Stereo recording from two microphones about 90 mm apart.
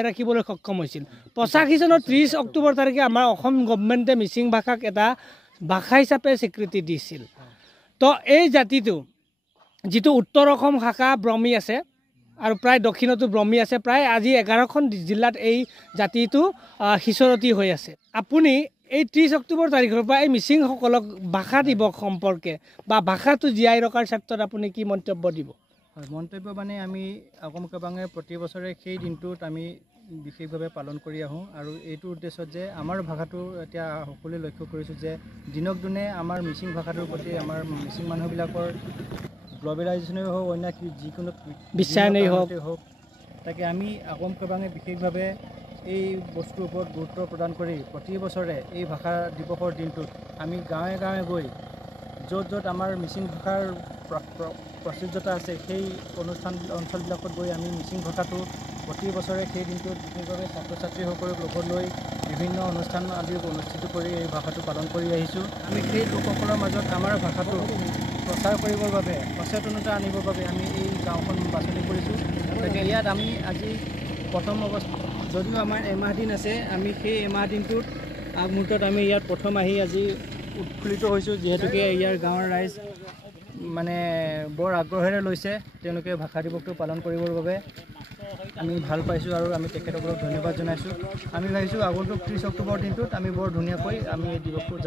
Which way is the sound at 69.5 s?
15° right (ahead or behind).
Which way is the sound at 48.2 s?
35° right (ahead or behind).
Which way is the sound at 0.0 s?
Centre (ahead or behind).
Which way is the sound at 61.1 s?
80° left.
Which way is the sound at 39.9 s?
15° left (ahead or behind).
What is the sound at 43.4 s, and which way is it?
Speech, 85° right.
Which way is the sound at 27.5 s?
Centre (ahead or behind).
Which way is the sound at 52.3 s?
15° left (ahead or behind).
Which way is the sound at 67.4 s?
90° left.